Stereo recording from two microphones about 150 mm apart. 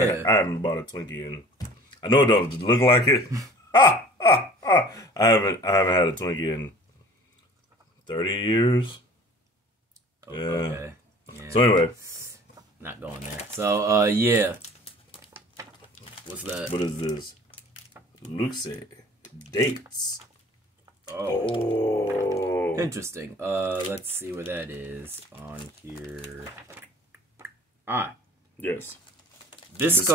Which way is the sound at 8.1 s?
30° left (ahead or behind).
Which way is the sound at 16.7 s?
40° left (ahead or behind).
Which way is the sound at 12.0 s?
20° right (ahead or behind).